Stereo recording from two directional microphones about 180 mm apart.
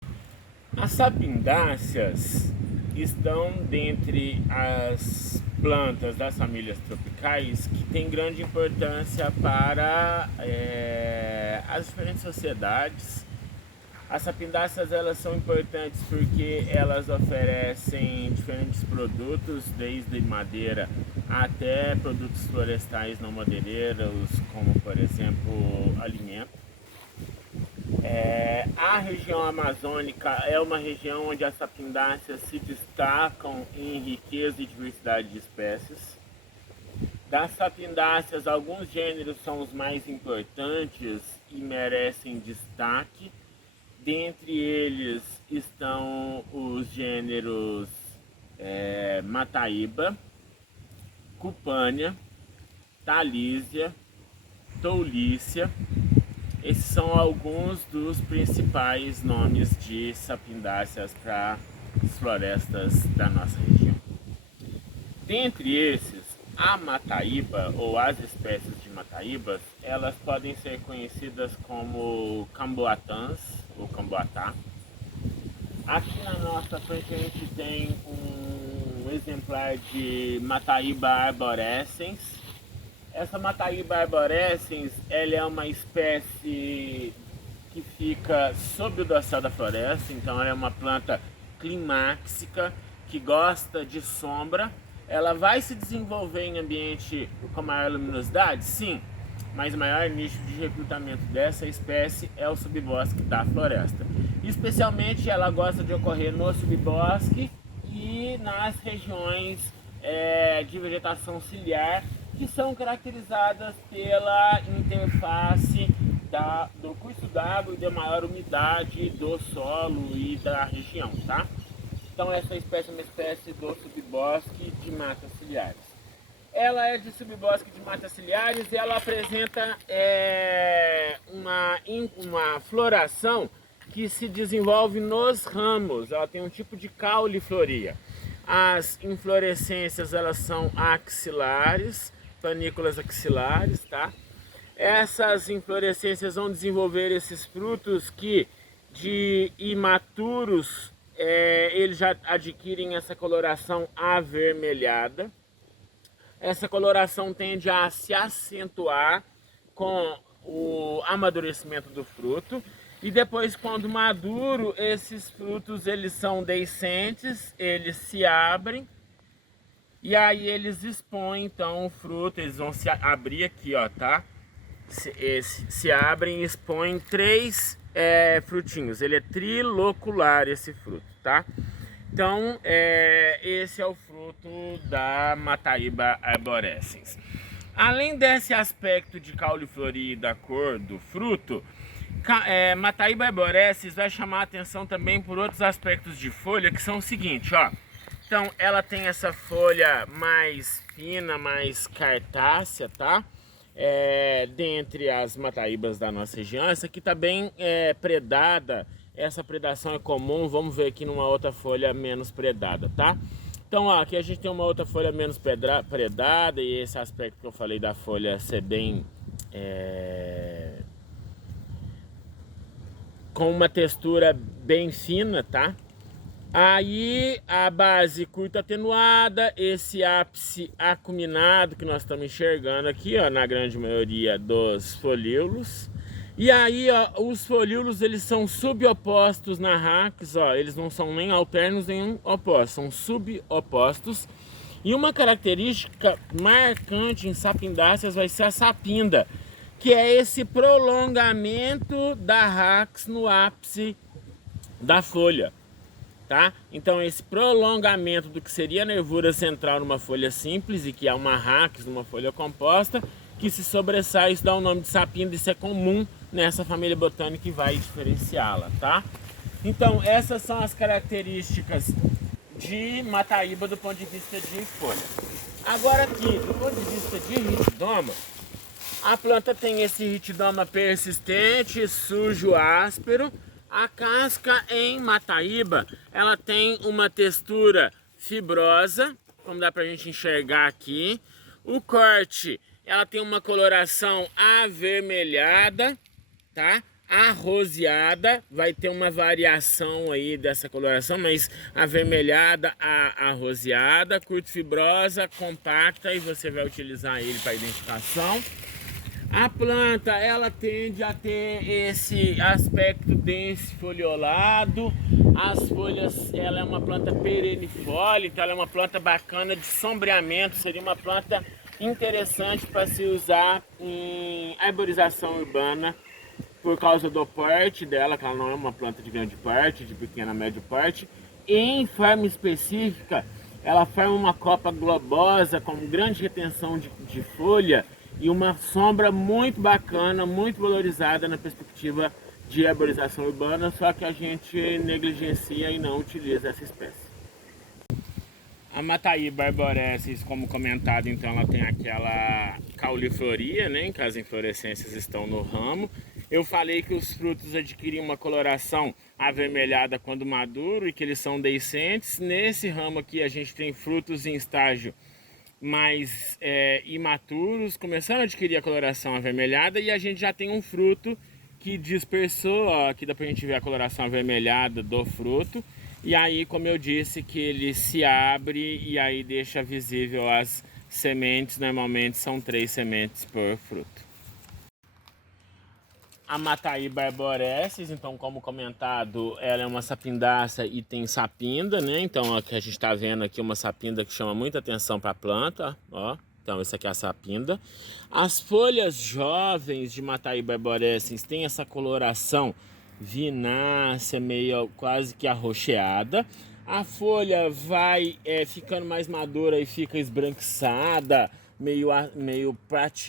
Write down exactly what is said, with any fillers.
As sapindáceas estão dentre as plantas das famílias tropicais que têm grande importância para é, as diferentes sociedades. As sapindáceas elas são importantes porque elas oferecem diferentes produtos, desde madeira até produtos florestais não madeireiros, como por exemplo alimento. É, a região amazônica é uma região onde as sapindáceas se destacam em riqueza e diversidade de espécies. Das sapindáceas, alguns gêneros são os mais importantes e merecem destaque. Dentre eles estão os gêneros é, Mataíba, Cupânia, Talísia, Toulícia. Esses são alguns dos principais nomes de sapindáceas para as florestas da nossa região. Dentre esses, a Mataíba, ou as espécies de Mataíbas, elas podem ser conhecidas como camboatãs, ou camboatá. Aqui na nossa frente a gente tem um exemplar de Mataíba arborescens. Essa Mataíba arborescens, ela é uma espécie que fica sob o dossel da floresta, então ela é uma planta climáxica que gosta de sombra. Ela vai se desenvolver em ambiente com maior luminosidade? Sim, mas o maior nicho de recrutamento dessa espécie é o subbosque da floresta. Especialmente ela gosta de ocorrer no subbosque e nas regiões é, de vegetação ciliar, que são caracterizadas pela interface da, do curso d'água e da maior umidade do solo e da região, tá? Então essa espécie é uma espécie do subbosque de matas ciliares. Ela é de subbosque de matas ciliares e ela apresenta é, uma, uma floração que se desenvolve nos ramos. Ela tem um tipo de caulifloria. As inflorescências elas são axilares, panículas axilares, tá? Essas inflorescências vão desenvolver esses frutos que de imaturos é, eles já adquirem essa coloração avermelhada. Essa coloração tende a se acentuar com o amadurecimento do fruto. E depois, quando maduro, esses frutos eles são deiscentes, eles se abrem. E aí eles expõem então o fruto, eles vão se abrir aqui, ó, tá? Se, esse, se abrem e expõem três é, frutinhos. Ele é trilocular esse fruto, tá? Então, é, esse é o fruto da Mataíba arborescens. Além desse aspecto de caulifloria e da cor do fruto, é, Mataíba arborescens vai chamar a atenção também por outros aspectos de folha, que são o seguinte, ó. Então, ela tem essa folha mais fina, mais cartácea, tá? É, dentre as mataíbas da nossa região, essa aqui tá bem é, predada. Essa predação é comum, vamos ver aqui numa outra folha menos predada, tá? Então, ó, aqui a gente tem uma outra folha menos pedra, predada e esse aspecto que eu falei da folha ser bem... É... com uma textura bem fina, tá? Aí a base curta atenuada, esse ápice acuminado que nós estamos enxergando aqui, ó, na grande maioria dos folíolos. E aí, ó, os folíolos, eles são subopostos na rax, ó, eles não são nem alternos nem opostos, são subopostos. E uma característica marcante em sapindáceas vai ser a sapinda, que é esse prolongamento da rax no ápice da folha. Tá? Então esse prolongamento do que seria a nervura central numa folha simples e que é uma rax numa folha composta, que se sobressai, isso dá o nome de sapinda, isso é comum nessa família botânica e vai diferenciá-la, tá? Então essas são as características de Mataíba do ponto de vista de folha. Agora aqui, do ponto de vista de ritidoma, a planta tem esse ritidoma persistente, sujo, áspero. A casca em Mataíba, ela tem uma textura fibrosa, como dá pra gente enxergar aqui. O corte, ela tem uma coloração avermelhada, tá? Arroseada, vai ter uma variação aí dessa coloração, mas avermelhada a arroseada, curto fibrosa, compacta, e você vai utilizar ele para identificação. A planta, ela tende a ter esse aspecto denso foliolado. As folhas, ela é uma planta perennifólia, então ela é uma planta bacana de sombreamento, seria uma planta interessante para se usar em arborização urbana por causa do porte dela, que ela não é uma planta de grande porte, de pequeno a médio porte. E em forma específica, ela forma uma copa globosa com grande retenção de, de folha, e uma sombra muito bacana, muito valorizada na perspectiva de arborização urbana, só que a gente negligencia e não utiliza essa espécie. A Mataíba arborescens, como comentado, então ela tem aquela caulifloria, né, em que as inflorescências estão no ramo. Eu falei que os frutos adquirem uma coloração avermelhada quando maduro e que eles são deiscentes. Nesse ramo aqui a gente tem frutos em estágio mais é, imaturos, começando a adquirir a coloração avermelhada, e a gente já tem um fruto que dispersou, ó, aqui dá pra gente ver a coloração avermelhada do fruto, e aí, como eu disse, que ele se abre e aí deixa visível as sementes, normalmente são três sementes por fruto. A Mataíba arborescens, então, como comentado, ela é uma sapindácea e tem sapinda, né? Então, aqui a gente está vendo aqui uma sapinda que chama muita atenção para a planta, ó. Então, essa aqui é a sapinda. As folhas jovens de Mataíba arborescens têm essa coloração vinácea, meio quase que arroxeada. A folha vai é, ficando mais madura e fica esbranquiçada, meio, meio prateada.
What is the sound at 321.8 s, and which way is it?
A man's voice, 35° left (ahead or behind).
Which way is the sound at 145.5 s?
40° left (ahead or behind).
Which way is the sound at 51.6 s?
30° left (ahead or behind).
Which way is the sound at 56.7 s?
35° left (ahead or behind).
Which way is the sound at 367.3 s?
70° left (ahead or behind).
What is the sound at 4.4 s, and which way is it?
Speech, 40° left (ahead or behind).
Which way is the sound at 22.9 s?
40° left (ahead or behind).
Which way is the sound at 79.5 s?
25° left (ahead or behind).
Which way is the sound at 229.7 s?
40° left (ahead or behind).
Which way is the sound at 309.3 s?
90° left.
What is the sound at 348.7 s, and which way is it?
Speech, 55° left (ahead or behind).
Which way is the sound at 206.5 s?
40° left (ahead or behind).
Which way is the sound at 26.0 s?
35° left (ahead or behind).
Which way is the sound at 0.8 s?
40° left (ahead or behind).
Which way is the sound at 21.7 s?
40° left (ahead or behind).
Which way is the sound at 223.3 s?
40° left (ahead or behind).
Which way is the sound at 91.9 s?
30° left (ahead or behind).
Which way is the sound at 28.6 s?
35° left (ahead or behind).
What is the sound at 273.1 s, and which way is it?
Speech, 45° left (ahead or behind).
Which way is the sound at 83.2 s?
20° left (ahead or behind).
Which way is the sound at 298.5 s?
70° left (ahead or behind).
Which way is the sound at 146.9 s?
35° left (ahead or behind).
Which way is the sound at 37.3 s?
30° left (ahead or behind).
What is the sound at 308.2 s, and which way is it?
Speech, 50° left (ahead or behind).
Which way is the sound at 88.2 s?
25° left (ahead or behind).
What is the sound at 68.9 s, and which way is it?
Speech, 30° left (ahead or behind).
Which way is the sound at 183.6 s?
10° left (ahead or behind).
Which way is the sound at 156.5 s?
40° left (ahead or behind).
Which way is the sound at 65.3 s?
30° left (ahead or behind).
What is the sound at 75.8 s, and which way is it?
Speech, 30° left (ahead or behind).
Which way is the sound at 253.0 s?
35° left (ahead or behind).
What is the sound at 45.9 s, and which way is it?
Mantra, 30° left (ahead or behind).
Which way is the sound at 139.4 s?
45° left (ahead or behind).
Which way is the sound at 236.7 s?
35° left (ahead or behind).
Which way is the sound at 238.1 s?
75° left (ahead or behind).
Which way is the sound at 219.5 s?
40° left (ahead or behind).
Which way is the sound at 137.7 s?
45° left (ahead or behind).